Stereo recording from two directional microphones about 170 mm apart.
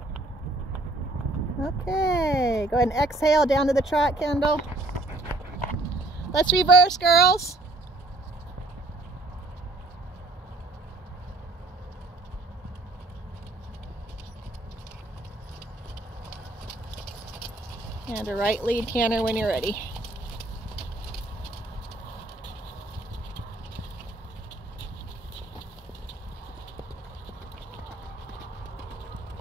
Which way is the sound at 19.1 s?
5° right (ahead or behind).